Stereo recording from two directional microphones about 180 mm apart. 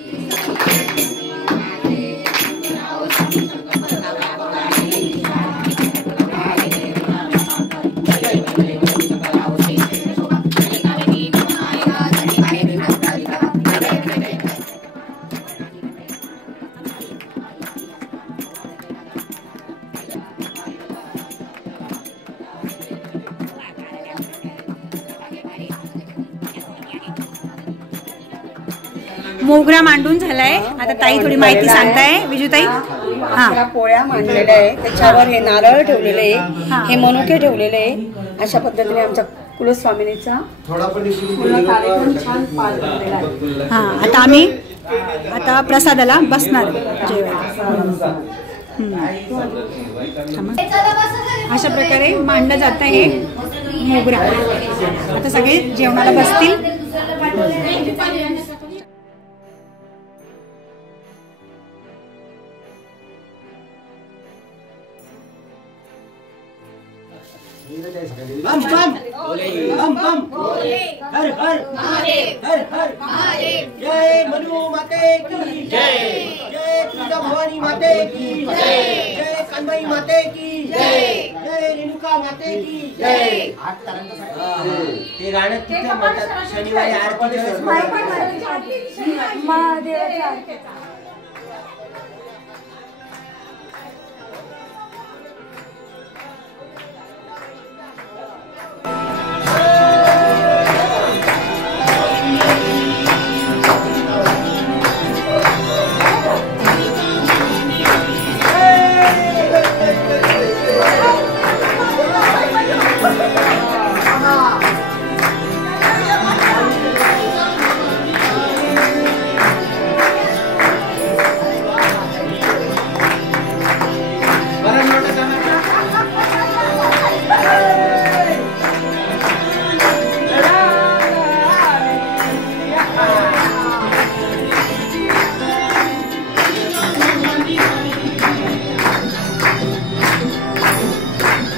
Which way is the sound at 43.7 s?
30° left (ahead or behind).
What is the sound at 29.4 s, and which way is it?
A woman's voice, 5° left (ahead or behind).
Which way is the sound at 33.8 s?
65° left (ahead or behind).